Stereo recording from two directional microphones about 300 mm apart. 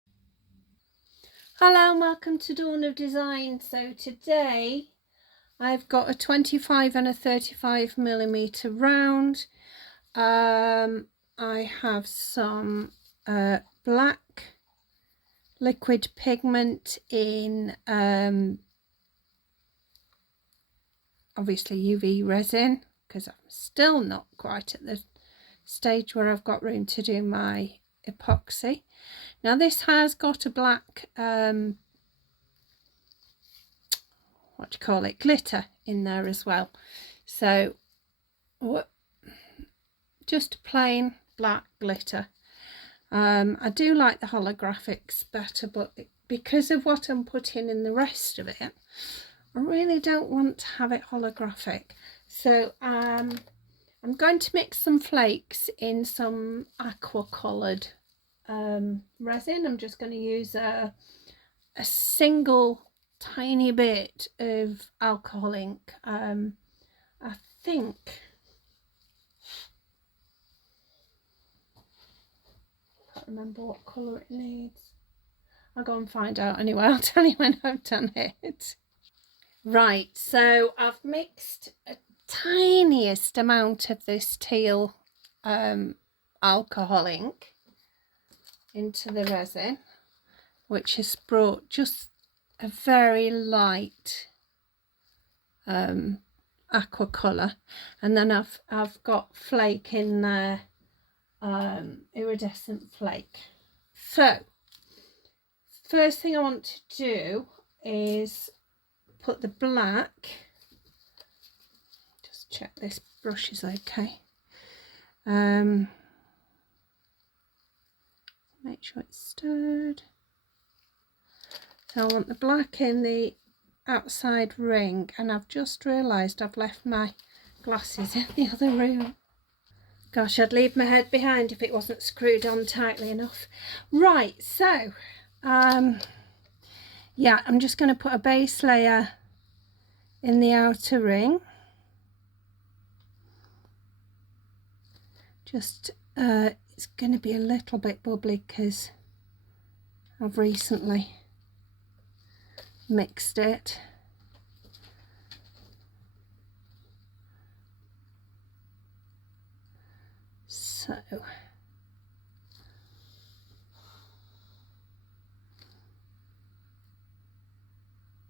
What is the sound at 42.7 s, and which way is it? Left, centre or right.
Speech, right.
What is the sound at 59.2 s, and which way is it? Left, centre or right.
Speech, right.